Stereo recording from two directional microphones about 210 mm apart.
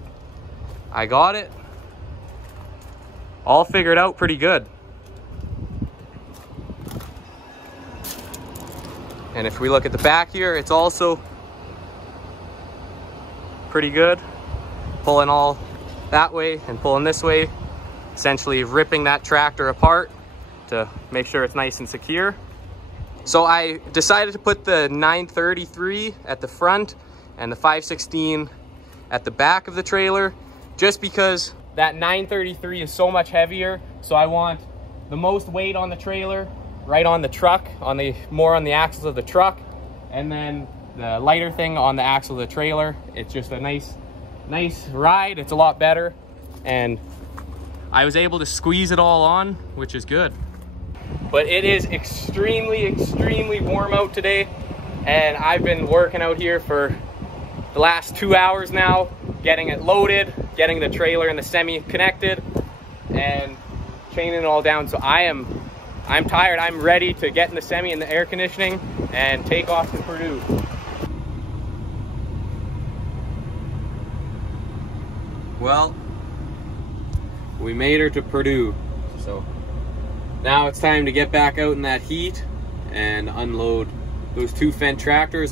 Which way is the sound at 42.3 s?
15° left (ahead or behind).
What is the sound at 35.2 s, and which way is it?
A man's voice, 45° left (ahead or behind).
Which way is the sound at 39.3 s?
15° left (ahead or behind).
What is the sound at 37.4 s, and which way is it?
Speech, 10° left (ahead or behind).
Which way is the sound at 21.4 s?
10° left (ahead or behind).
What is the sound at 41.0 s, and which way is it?
Speech, 5° left (ahead or behind).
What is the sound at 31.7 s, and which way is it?
Speech, 5° left (ahead or behind).